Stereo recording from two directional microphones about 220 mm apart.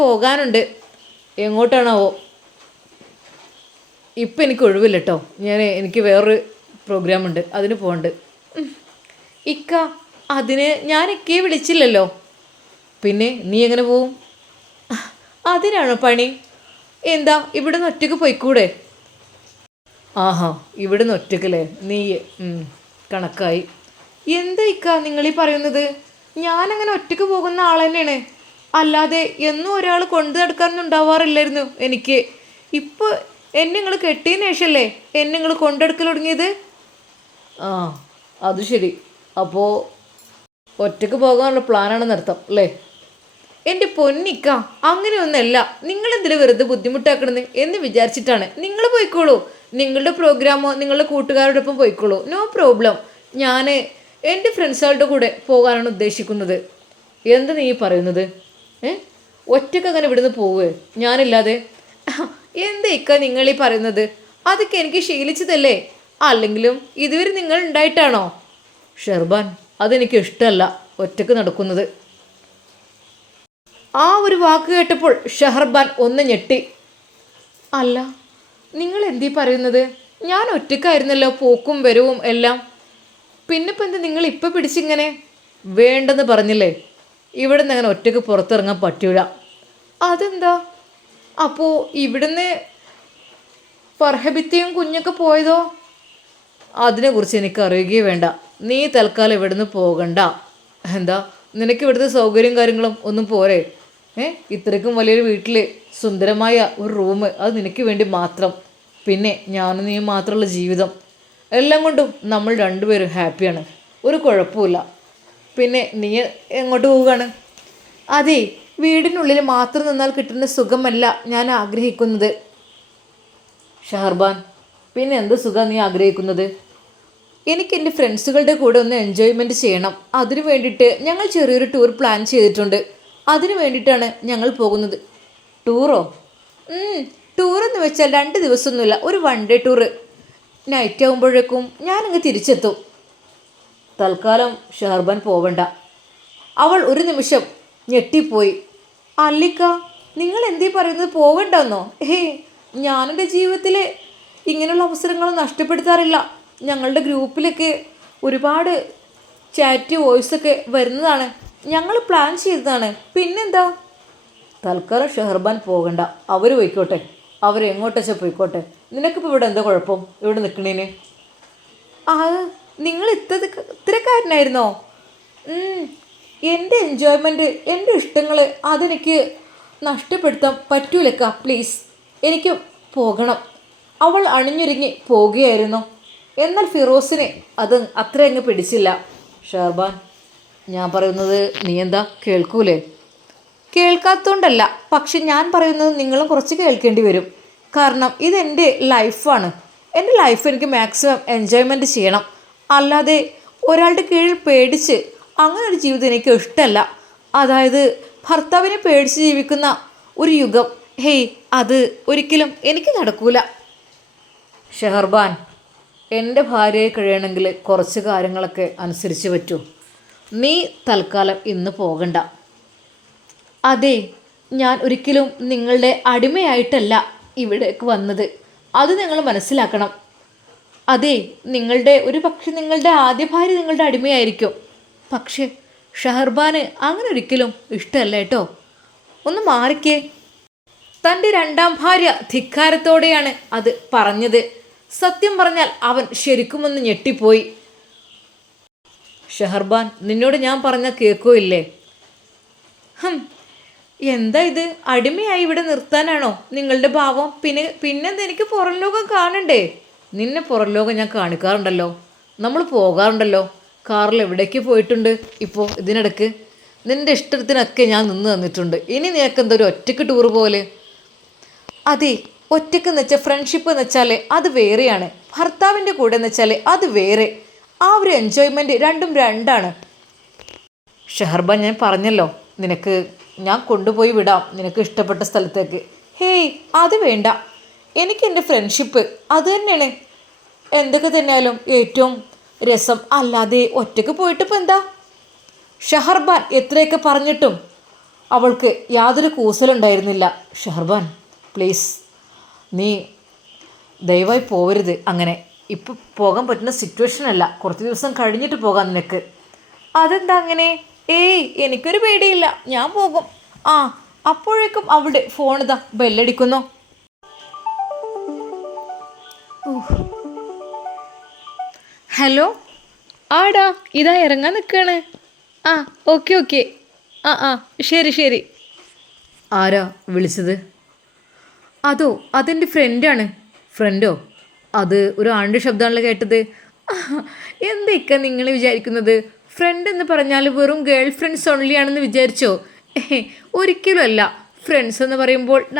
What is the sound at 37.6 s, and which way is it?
A woman's voice, 5° left (ahead or behind).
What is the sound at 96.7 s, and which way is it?
Speech, 5° left (ahead or behind).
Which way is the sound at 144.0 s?
10° right (ahead or behind).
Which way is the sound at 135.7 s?
5° right (ahead or behind).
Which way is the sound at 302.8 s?
15° right (ahead or behind).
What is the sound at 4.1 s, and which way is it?
A woman's voice, centre (ahead or behind).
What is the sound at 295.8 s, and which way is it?
A woman's voice, 15° right (ahead or behind).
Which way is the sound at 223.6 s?
Centre (ahead or behind).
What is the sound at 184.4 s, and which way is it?
A woman's voice, 20° right (ahead or behind).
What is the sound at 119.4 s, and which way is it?
A woman's voice, 20° right (ahead or behind).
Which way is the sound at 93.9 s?
5° left (ahead or behind).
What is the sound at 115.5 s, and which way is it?
A woman's voice, centre (ahead or behind).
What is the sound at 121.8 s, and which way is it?
A woman's voice, 20° right (ahead or behind).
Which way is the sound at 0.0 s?
5° left (ahead or behind).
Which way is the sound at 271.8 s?
10° right (ahead or behind).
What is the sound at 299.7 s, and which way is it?
A woman's voice, 15° right (ahead or behind).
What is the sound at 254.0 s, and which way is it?
A woman's voice, centre (ahead or behind).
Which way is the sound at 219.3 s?
10° left (ahead or behind).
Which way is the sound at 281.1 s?
Centre (ahead or behind).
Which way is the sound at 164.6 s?
10° right (ahead or behind).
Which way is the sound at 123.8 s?
5° right (ahead or behind).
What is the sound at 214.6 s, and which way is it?
A woman's voice, centre (ahead or behind).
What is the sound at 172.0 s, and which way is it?
A woman's voice, 5° right (ahead or behind).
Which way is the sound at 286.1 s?
15° right (ahead or behind).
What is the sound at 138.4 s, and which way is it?
Speech, 20° right (ahead or behind).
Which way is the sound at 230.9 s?
Centre (ahead or behind).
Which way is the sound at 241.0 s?
5° left (ahead or behind).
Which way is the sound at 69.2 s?
Centre (ahead or behind).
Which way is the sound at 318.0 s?
5° left (ahead or behind).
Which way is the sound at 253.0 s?
Centre (ahead or behind).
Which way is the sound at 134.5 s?
25° right (ahead or behind).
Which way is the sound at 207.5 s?
10° right (ahead or behind).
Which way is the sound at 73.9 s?
10° left (ahead or behind).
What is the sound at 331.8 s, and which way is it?
A woman's voice, centre (ahead or behind).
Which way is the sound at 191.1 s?
5° left (ahead or behind).